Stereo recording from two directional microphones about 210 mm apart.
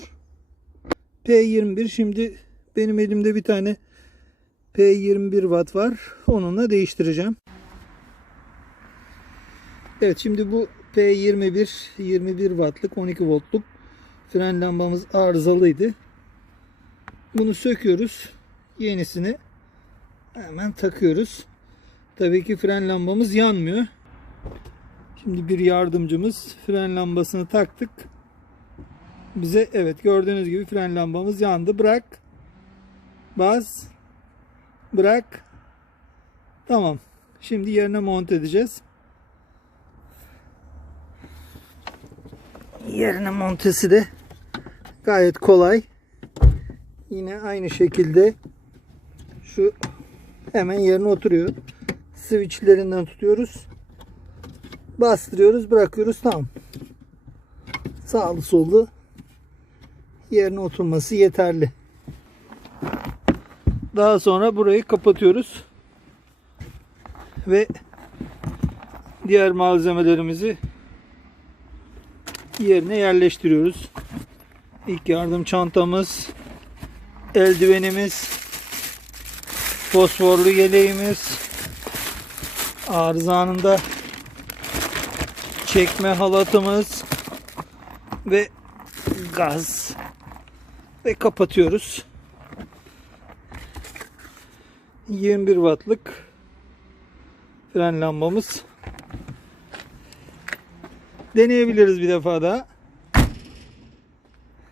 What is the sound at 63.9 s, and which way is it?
Speech, 5° right (ahead or behind).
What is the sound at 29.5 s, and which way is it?
Speech, 40° left (ahead or behind).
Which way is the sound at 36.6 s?
40° left (ahead or behind).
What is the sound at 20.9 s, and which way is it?
Speech, 55° left (ahead or behind).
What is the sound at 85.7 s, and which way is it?
Speech, centre (ahead or behind).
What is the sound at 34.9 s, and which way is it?
Speech, 40° left (ahead or behind).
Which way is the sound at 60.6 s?
5° left (ahead or behind).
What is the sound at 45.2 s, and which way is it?
Speech, 15° left (ahead or behind).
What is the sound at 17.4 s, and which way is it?
Speech, 60° left (ahead or behind).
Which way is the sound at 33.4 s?
40° left (ahead or behind).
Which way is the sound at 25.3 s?
45° left (ahead or behind).